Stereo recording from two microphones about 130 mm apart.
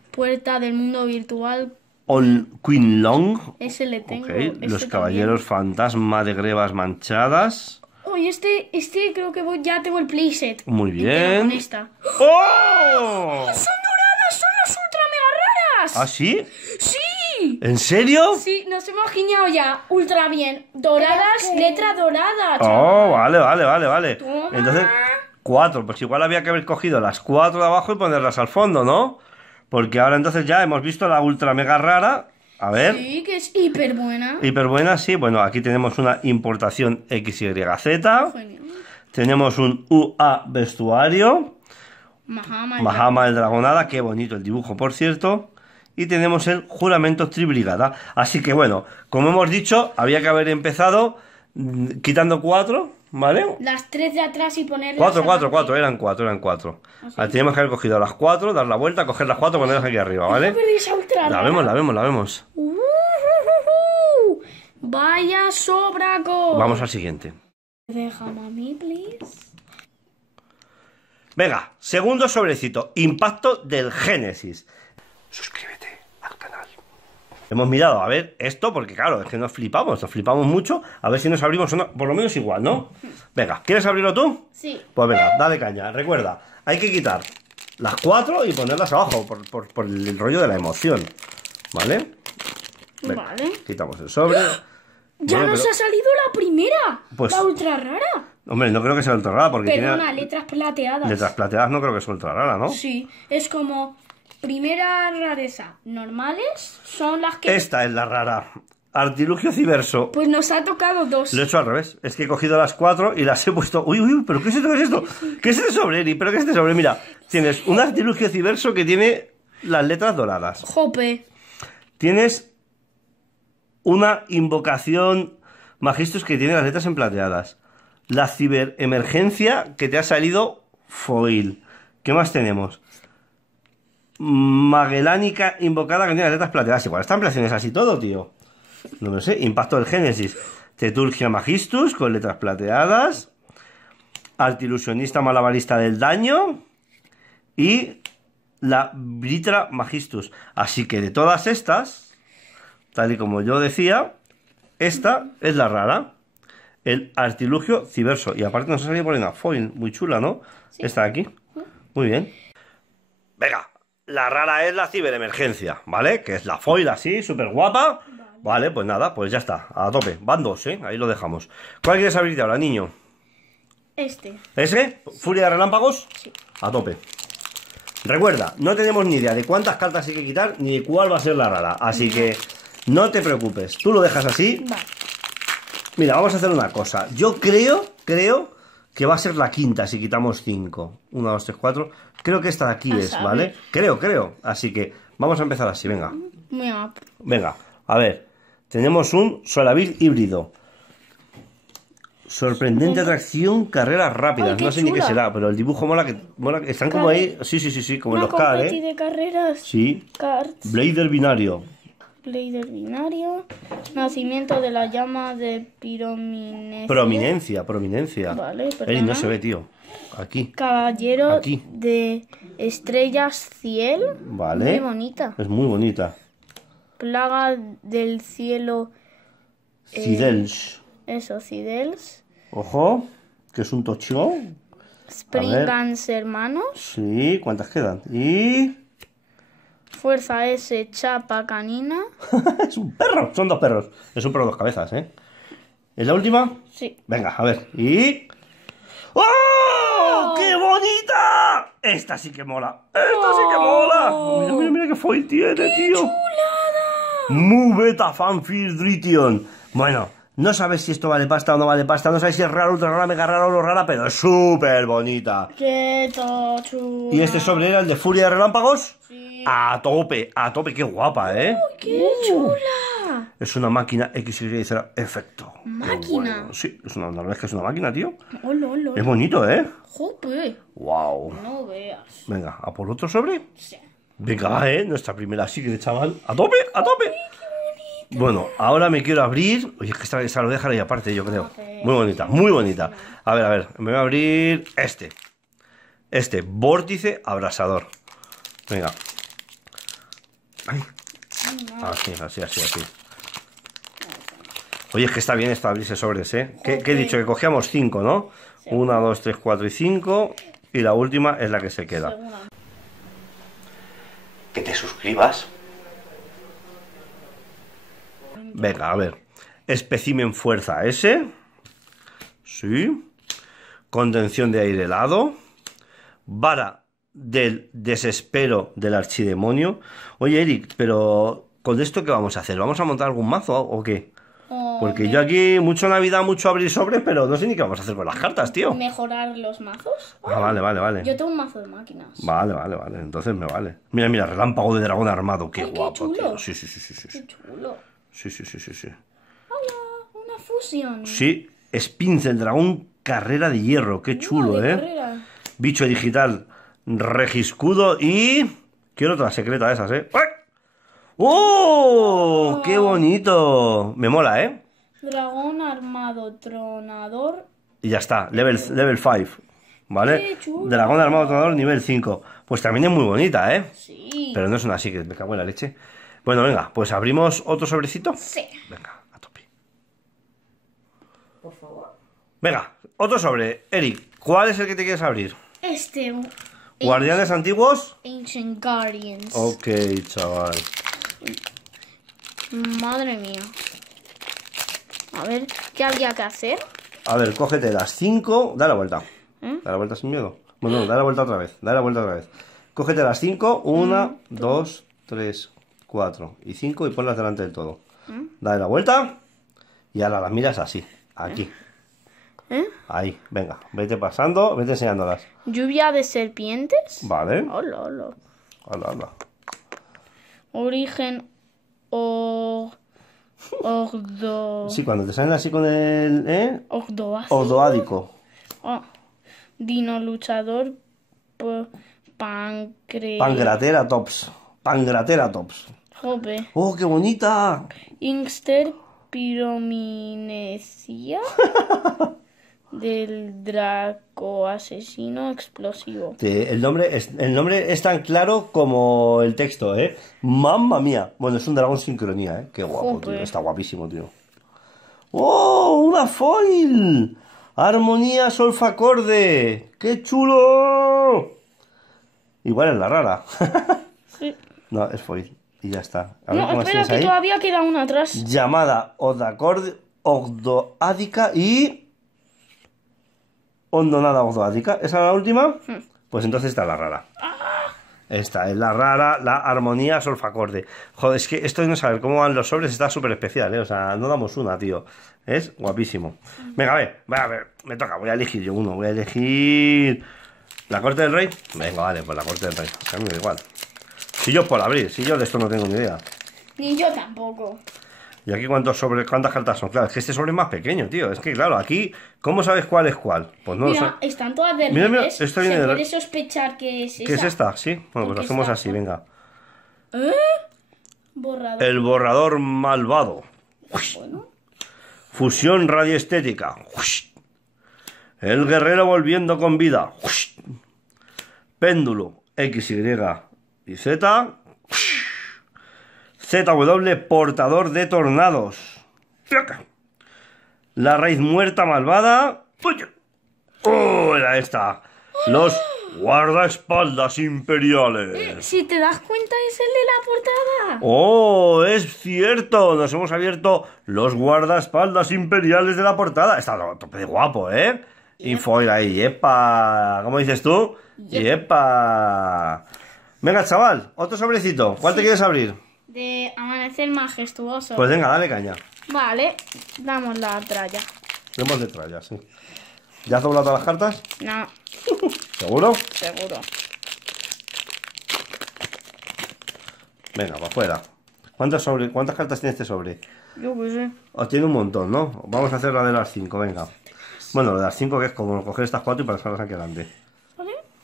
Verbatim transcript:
Puerta del mundo virtual. On Queen Long. Ese le tengo. Okay. Ese Los caballeros también. Fantasma de grebas manchadas. Oh, y este, este creo que voy, ya tengo el playset. Muy bien. Con esta. ¡Oh! ¡Oh! ¡Son doradas! ¡Son las ultra mega raras! ¿Ah, sí? ¡Sí! ¿En serio? Sí, nos hemos guiñado ya. Ultra bien. Doradas, letra dorada. Chaval. Oh, vale, vale, vale, vale. Toma. Entonces, cuatro. Pues igual había que haber cogido las cuatro de abajo y ponerlas al fondo, ¿no? Porque ahora entonces ya hemos visto la ultra mega rara. A ver. Sí, que es hiper buena. Hiper buena, sí. Bueno, aquí tenemos una importación X Y Z. Genial. Tenemos un U A vestuario. Mahama el, Mahama el Dragonada. Qué bonito el dibujo, por cierto. Y tenemos el juramento Tribrigada. Así que bueno, como hemos dicho, había que haber empezado quitando cuatro, ¿vale? Las tres de atrás y ponerlas... Cuatro, cuatro, cuatro. Eran cuatro, eran cuatro. Así. Teníamos que haber cogido las cuatro, dar la vuelta, coger las cuatro, ponerlas aquí arriba, ¿vale? La vemos, la vemos, la vemos. Uh, uh, uh, uh. Vaya sobraco. Vamos al siguiente. Déjame a mí, please. Venga, segundo sobrecito. Impacto del Génesis. Suscríbete al canal. Hemos mirado a ver esto porque claro, es que nos flipamos, nos flipamos mucho. A ver si nos abrimos una, por lo menos igual, ¿no? Venga, ¿quieres abrirlo tú? Sí. Pues venga, dale caña. Recuerda, hay que quitar las cuatro y ponerlas abajo por, por, por el rollo de la emoción, ¿vale? Venga, vale. Quitamos el sobre. ¡Ya bueno, nos pero... ha salido la primera! Pues... La ultra rara. Hombre, no creo que sea ultra rara porque Perdona, tiene... letras plateadas. Letras plateadas no creo que sea ultra rara, ¿no? Sí, es como... Primera rareza. Normales son las que... Esta es la rara. Artilugio Civerso. Pues nos ha tocado dos. Lo he hecho al revés. Es que he cogido las cuatro y las he puesto... Uy, uy, ¿pero qué es esto? ¿Qué es esto? ¿Qué es este sobre, Eri? ¿Pero qué es este sobre? Mira, tienes un Artilugio Civerso que tiene las letras doradas. Jope. Tienes una invocación Magistus que tiene las letras en plateadas. La Ciberemergencia que te ha salido foil. ¿Qué más tenemos? Magellánica invocada que tiene las letras plateadas. Igual están plateadas así todo, tío. No lo sé. Impacto del Génesis. Teturgia Magistus con letras plateadas. Artilusionista Malabarista del Daño. Y la Britra Magistus. Así que de todas estas, tal y como yo decía, esta es la rara. El Artilugio Civerso. Y aparte nos ha salido por una foil muy chula, ¿no? Sí. Esta de aquí. Muy bien. Venga. La rara es la Ciberemergencia, ¿vale? Que es la foil así, súper guapa. Vale. Vale, pues nada, pues ya está, a tope. Van dos, ¿eh? Ahí lo dejamos. ¿Cuál quieres abrirte ahora, niño? Este. ¿Ese? ¿Furia de relámpagos? Sí. A tope. Recuerda, no tenemos ni idea de cuántas cartas hay que quitar ni de cuál va a ser la rara. Así que no te preocupes. Tú lo dejas así. Vale. Mira, vamos a hacer una cosa. Yo creo, creo... que va a ser la quinta si quitamos cinco. uno, dos, tres, cuatro. Creo que esta de aquí es, ¿vale? Creo, creo. Así que vamos a empezar así, venga. Venga, a ver. Tenemos un Solavir híbrido. Sorprendente atracción, carreras rápidas. Ay, no sé chula. Ni qué será, pero el dibujo mola que... Mola, están como ahí... Sí, sí, sí, sí, como en los car, ¿eh? de carreras. Sí. Cards. Blader binario. Blader binario. Nacimiento de la llama de pirominencia. Prominencia, prominencia. Vale, perdona. No se ve, tío. Aquí. Caballero Aquí. de estrellas ciel. Vale. Muy bonita. Es muy bonita. Plaga del cielo. Cidels. Eh, eso, Cidels. Ojo, que es un tocho. Springans hermanos. Sí, ¿cuántas quedan? Y... Fuerza S, chapa canina. Es un perro, son dos perros. Es un perro de dos cabezas, ¿eh? ¿Es la última? Sí. Venga, a ver. Y... ¡Oh! ¡Oh! ¡Qué bonita! Esta sí que mola. Esta oh. sí que mola. Mira, mira, mira qué foil tiene, ¡qué tío! ¡Chulada! Mubeta Fanfir Drition. Bueno, no sabes si esto vale pasta o no vale pasta. No sabes si es raro, ultra rara, mega rara o no rara, pero es súper bonita. ¡Qué tochula! ¿Y este sobre era el de Furia de Relámpagos? Sí. A tope, a tope, qué guapa, ¿eh? ¡Oh, qué chula! Es una máquina X Y Z efecto. ¿Máquina? Bueno. Sí, es una, la verdad es que es una máquina, tío. Oh, lo, lo. Es bonito, ¿eh? ¡Jope! ¡Wow! No veas. Venga, ¿a por otro sobre? Sí. Venga, ¿eh? Nuestra primera Secret, chaval. ¡A tope, a tope! Ay, qué bonita. Bueno, ahora me quiero abrir... Oye, es que esta, esta lo voy a dejar ahí aparte, yo creo. Okay. Muy bonita, muy bonita. A ver, a ver, me voy a abrir este. este vórtice abrasador. Venga. Ay. Así, así, así, así. Oye, es que está bien esto abrirse sobres, ¿eh? ¿Qué, okay. ¿Qué he dicho? Que cogíamos cinco, ¿no? Sí. Una, dos, tres, cuatro y cinco. Y la última es la que se queda. Segunda. Que te suscribas. Venga, a ver. Espécimen fuerza S. Sí. Contención de aire helado. Vara del desespero del archidemonio. Oye, Eric, pero ¿con esto qué vamos a hacer? ¿Vamos a montar algún mazo o qué? Porque oh, yo aquí, mucho Navidad, mucho abrir sobres, pero no sé ni qué vamos a hacer con las cartas, tío. ¿Mejorar los mazos? Oh, ah, vale, vale, vale. Yo tengo un mazo de máquinas. Vale, vale, vale. Entonces me vale. Mira, mira, relámpago de dragón armado. Qué, Ay, guapo, qué chulo. Tío. Sí, sí, sí, sí, sí. Qué chulo. Sí, sí, sí, sí, sí. Hola, una fusión. Sí, Spince, el dragón carrera de hierro. Qué chulo, no, ¿eh? Carrera. Bicho digital, regiscudo y... Quiero otra secreta de esas, ¿eh? ¡Ay! ¡Oh! ¡Oh! ¡Qué bonito! Me mola, ¿eh? Dragón armado tronador. Y ya está, level cinco, ¿vale? Qué chulo. Dragón armado tronador nivel cinco. Pues también es muy bonita, ¿eh? Sí. Pero no es una secret, me cago en la leche. Bueno, venga, pues abrimos otro sobrecito. Sí. Venga, a tope. Por favor. Venga, otro sobre. Eric, ¿cuál es el que te quieres abrir? Este. ¿Guardianes antiguos? Ancient Guardians. Ok, chaval. Madre mía. A ver, ¿qué habría que hacer? A ver, cógete las cinco. Da la vuelta. ¿Eh? Da la vuelta sin miedo. Bueno, da la vuelta otra vez. Da la vuelta otra vez. Cógete las cinco. Una, mm, dos, tres, cuatro y cinco y ponlas delante del todo. ¿Eh? Dale la vuelta. Y ahora las miras así. Aquí. ¿Eh? Ahí, venga. Vete pasando, vete enseñándolas. Lluvia de serpientes. Vale. Hola, hola. Hola, hola. Origen o... Ogdo... Sí, cuando te salen así con el... ¿eh? Ogdoádico. Ogdoádico. Oh. Dino luchador... Pancre... Pangrateratops. Pangrateratops. Jope. ¡Oh, qué bonita! Inkster pirominecia. Del Draco asesino explosivo. Sí, el nombre es, el nombre es tan claro como el texto, ¿eh? ¡Mamma mía! Bueno, es un dragón sincronía, ¿eh? Qué guapo, Joder. Tío. Está guapísimo, tío. ¡Oh! ¡Una foil! ¡Armonía solfacorde! ¡Qué chulo! Igual es la rara. Sí. No, es foil. Y ya está. A ver, no, ¿cómo espera, que ahí? Todavía queda una atrás. Llamada Odacorde, Ogdoádica y... Hondonada Ogdoádica. ¿Esa es la última? Hmm. Pues entonces esta es la rara. Ah. Esta es la rara, la armonía solfacorde. Joder, es que esto de no saber cómo van los sobres está súper especial, ¿eh? O sea, no damos una, tío. Es guapísimo. Venga, a ver, a ver, me toca, voy a elegir yo uno. Voy a elegir... ¿La corte del rey? Venga, vale, pues la corte del rey. A mí me da igual. Si yo por abrir, si yo de esto no tengo ni idea. Ni yo tampoco. ¿Y aquí cuántos sobre, cuántas cartas son? Claro, es que este sobre es más pequeño, tío. Es que claro, aquí, ¿cómo sabes cuál es cuál? Pues no mira, lo sé. Están todas de mira, mira, esto viene Se de puede sospechar que es esa. ¿Qué es esta? Sí. Bueno, pues lo hacemos así, venga. ¿Eh? Borrador. El borrador malvado. Bueno. Fusión radioestética. El guerrero volviendo con vida. Péndulo. X, Y y Z. Z W, portador de tornados. La raíz muerta malvada. ¡Oh, era esta! Los guardaespaldas imperiales. Si te das cuenta, es el de la portada. ¡Oh, es cierto! Nos hemos abierto los guardaespaldas imperiales de la portada. Está tope de guapo, ¿eh? Y foil ahí, ¡yepa! ¿Cómo dices tú? ¡Yepa! Venga, chaval, otro sobrecito. ¿Cuál sí. te quieres abrir? De amanecer majestuoso. Pues venga, dale caña. Vale, damos la tralla. Demos de tralla, sí. ¿Ya has doblado todas las cartas? No. ¿Seguro? Seguro. Venga, para afuera. ¿Cuántas, sobre, ¿Cuántas cartas tiene este sobre? Yo qué sé. Os tiene un montón, ¿no? Vamos a hacer la de las cinco, venga. Bueno, la de las cinco que es como coger estas cuatro y pasarlas aquí adelante. ¿Vale?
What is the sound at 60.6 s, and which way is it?
Speech, 70° right (ahead or behind).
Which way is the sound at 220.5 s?
15° right (ahead or behind).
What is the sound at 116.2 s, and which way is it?
Speech, 10° left (ahead or behind).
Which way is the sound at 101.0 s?
15° left (ahead or behind).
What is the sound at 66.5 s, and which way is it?
A man's voice, 5° right (ahead or behind).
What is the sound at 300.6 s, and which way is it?
Crumpling, 20° left (ahead or behind).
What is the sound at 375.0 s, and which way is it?
Speech, 35° left (ahead or behind).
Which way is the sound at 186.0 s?
25° left (ahead or behind).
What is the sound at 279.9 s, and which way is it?
Speech, 70° right (ahead or behind).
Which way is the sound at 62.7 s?
75° right (ahead or behind).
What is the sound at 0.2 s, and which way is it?
A woman's voice, 90° right.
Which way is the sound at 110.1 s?
60° right (ahead or behind).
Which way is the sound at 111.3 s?
10° left (ahead or behind).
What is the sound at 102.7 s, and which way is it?
Speech, 60° right (ahead or behind).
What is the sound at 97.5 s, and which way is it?
Speech, 50° right (ahead or behind).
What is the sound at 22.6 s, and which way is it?
Speech, 10° left (ahead or behind).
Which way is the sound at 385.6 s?
90° right.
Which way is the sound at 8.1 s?
90° right.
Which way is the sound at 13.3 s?
90° right.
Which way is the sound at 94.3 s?
35° right (ahead or behind).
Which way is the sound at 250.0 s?
30° left (ahead or behind).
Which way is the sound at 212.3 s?
20° right (ahead or behind).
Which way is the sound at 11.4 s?
90° right.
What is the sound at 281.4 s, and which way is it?
Speech, 65° right (ahead or behind).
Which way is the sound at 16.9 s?
90° right.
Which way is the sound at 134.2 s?
15° left (ahead or behind).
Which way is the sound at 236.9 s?
25° left (ahead or behind).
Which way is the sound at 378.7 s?
5° left (ahead or behind).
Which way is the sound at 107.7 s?
20° left (ahead or behind).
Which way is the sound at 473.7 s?
25° left (ahead or behind).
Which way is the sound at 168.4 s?
20° left (ahead or behind).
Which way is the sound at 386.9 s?
15° left (ahead or behind).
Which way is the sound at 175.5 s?
45° left (ahead or behind).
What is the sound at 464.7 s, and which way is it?
Speech, 25° left (ahead or behind).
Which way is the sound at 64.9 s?
90° right.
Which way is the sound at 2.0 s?
10° left (ahead or behind).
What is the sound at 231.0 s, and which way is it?
Speech, 20° right (ahead or behind).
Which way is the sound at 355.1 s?
10° left (ahead or behind).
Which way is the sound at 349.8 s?
55° right (ahead or behind).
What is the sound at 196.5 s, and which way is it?
Speech, 35° right (ahead or behind).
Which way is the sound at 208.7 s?
20° right (ahead or behind).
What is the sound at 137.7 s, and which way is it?
Speech, 40° left (ahead or behind).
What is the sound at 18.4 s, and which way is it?
A woman's voice, 90° right.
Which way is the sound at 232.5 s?
20° left (ahead or behind).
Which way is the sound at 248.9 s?
30° left (ahead or behind).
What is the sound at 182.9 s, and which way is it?
Speech, 30° left (ahead or behind).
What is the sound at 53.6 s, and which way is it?
Speech, 90° right.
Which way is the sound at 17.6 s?
Centre (ahead or behind).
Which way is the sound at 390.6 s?
5° right (ahead or behind).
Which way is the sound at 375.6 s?
15° left (ahead or behind).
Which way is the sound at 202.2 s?
25° left (ahead or behind).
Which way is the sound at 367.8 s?
10° left (ahead or behind).